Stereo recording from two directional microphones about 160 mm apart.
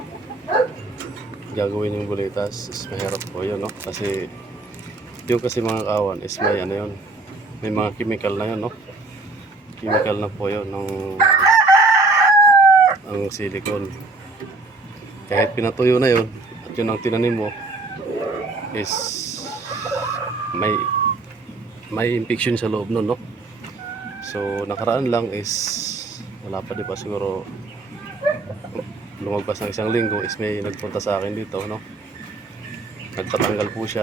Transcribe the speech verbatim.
gagawin yung bulitas is mahirap po yun, no? Kasi yung kasi mga kawan is may ano yun, may mga chemical na yun, no? Chemical na po yun ng ang silicone. Kahit pinatuyo na yun at yun ang tinanim mo is may may infection sa loob nun, no? So nakaraan lang is wala pa, di ba, siguro lumagpas ng isang linggo is may nagpunta sa akin dito, no? Nagtatanggal po siya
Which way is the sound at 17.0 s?
20° left (ahead or behind).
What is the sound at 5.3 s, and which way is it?
Speech, 15° left (ahead or behind).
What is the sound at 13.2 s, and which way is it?
Speech, 15° left (ahead or behind).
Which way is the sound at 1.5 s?
20° left (ahead or behind).